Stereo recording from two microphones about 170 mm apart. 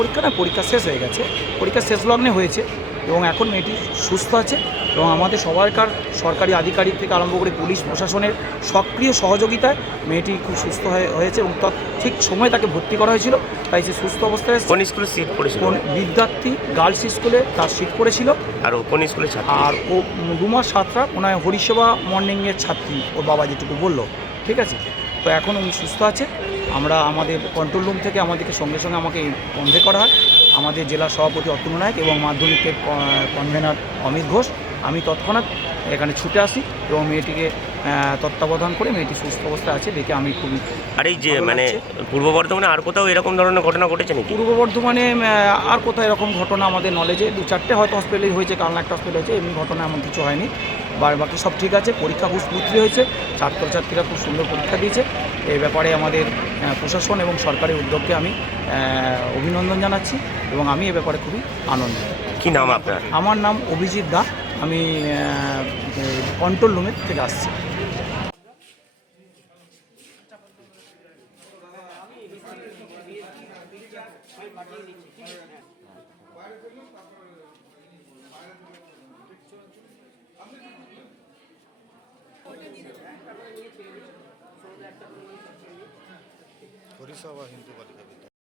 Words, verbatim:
পরীক্ষা না পরীক্ষা শেষ হয়ে গেছে, পরীক্ষা শেষ লগ্নে হয়েছে এবং এখন মেয়েটি সুস্থ আছে এবং আমাদের সবাইকার সরকারি আধিকারিক থেকে আরম্ভ করে পুলিশ প্রশাসনের সক্রিয় সহযোগিতায় মেয়েটি খুব সুস্থ হয়েছে এবং ঠিক সময় তাকে ভর্তি করা হয়েছিল। তাই সে সুস্থ অবস্থায় কোন স্কুলে সিট পড়েছিল? বিদ্যার্থী গার্লস স্কুলে তার সিট পড়েছিল। আর ও কোন স্কুলে ছাত্র? আর ও ডুমার সাতরা ওনার হরিসেবা মর্নিংয়ের ছাত্রী, ওর বাবা যেটুকু বললো। ঠিক আছে, তো এখন উনি সুস্থ আছে। আমরা আমাদের কন্ট্রোল রুম থেকে আমাদেরকে সঙ্গে সঙ্গে আমাকে কনভে করা হয় আমাদের জেলা সভাপতি অতুল নায়ক এবং মাধ্যমিকের কনভেনার অমিত ঘোষ। আমি তৎক্ষণাৎ এখানে ছুটে আসি এবং মেয়েটিকে তত্ত্বাবধান করে মেয়েটি সুস্থ অবস্থায় আছে দেখে আমি খুবই। আর এই যে মানে পূর্ব বর্ধমানে আর কোথাও এরকম ধরনের ঘটনা ঘটেছে নাকি? পূর্ব বর্ধমানে আর কোথাও এরকম ঘটনা আমাদের নলেজে দু চারটে হয়তো হসপিটালে হয়েছে, কালনা একটা হসপিটাল হয়েছে, এমনি ঘটনা এমন কিছু হয়নি। আর বাকি সব ঠিক আছে। পরীক্ষা খুব স্মুথলি হয়েছে, ছাত্রছাত্রীরা খুব সুন্দর পরীক্ষা দিয়েছে। এই ব্যাপারে আমাদের প্রশাসন এবং সরকারি উদ্যোগকে আমি অভিনন্দন জানাচ্ছি এবং আমি এ ব্যাপারে খুবই আনন্দিত। কী নাম আপনার? আমার নাম অভিজিৎ দা, আমি কন্ট্রোল রুমের থেকে আসছি। হরিসভা হিন্দু বালিকা বিদ্যালয়।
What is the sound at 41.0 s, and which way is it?
Speech, 30° left (ahead or behind).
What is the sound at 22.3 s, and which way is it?
Speech, 10° left (ahead or behind).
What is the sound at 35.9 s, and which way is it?
Speech, 10° left (ahead or behind).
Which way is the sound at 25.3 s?
10° left (ahead or behind).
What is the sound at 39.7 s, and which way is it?
Speech, 10° left (ahead or behind).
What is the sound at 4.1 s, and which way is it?
Speech, 15° left (ahead or behind).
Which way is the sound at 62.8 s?
15° left (ahead or behind).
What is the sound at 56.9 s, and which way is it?
A man's voice, 15° left (ahead or behind).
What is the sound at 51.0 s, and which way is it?
A man's voice, 15° left (ahead or behind).